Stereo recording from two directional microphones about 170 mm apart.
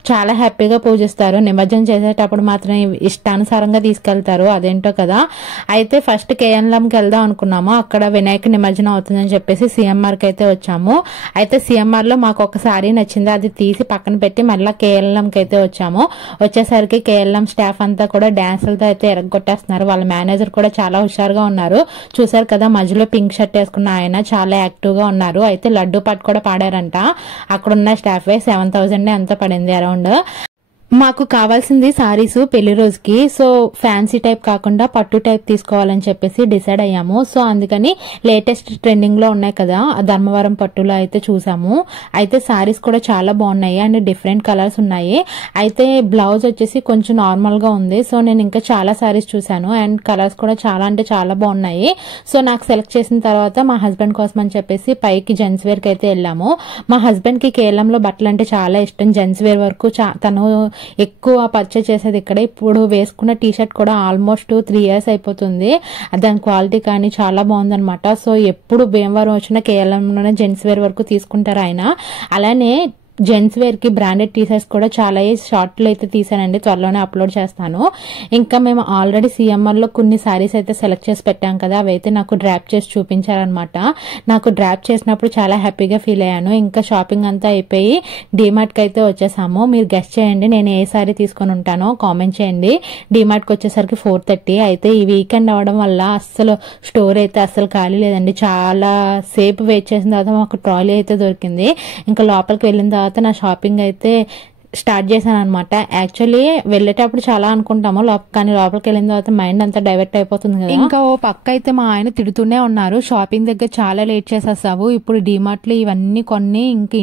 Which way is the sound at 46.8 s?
30° right (ahead or behind).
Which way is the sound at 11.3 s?
50° right (ahead or behind).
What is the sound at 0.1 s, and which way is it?
A woman's voice, 45° right (ahead or behind).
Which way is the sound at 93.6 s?
35° right (ahead or behind).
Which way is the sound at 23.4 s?
40° right (ahead or behind).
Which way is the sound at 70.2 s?
40° right (ahead or behind).